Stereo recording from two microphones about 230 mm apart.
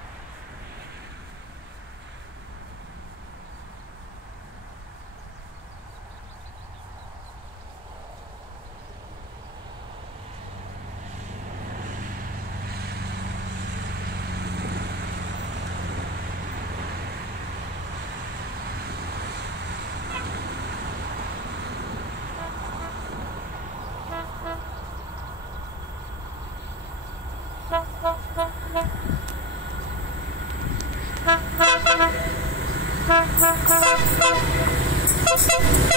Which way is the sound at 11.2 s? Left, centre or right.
Right.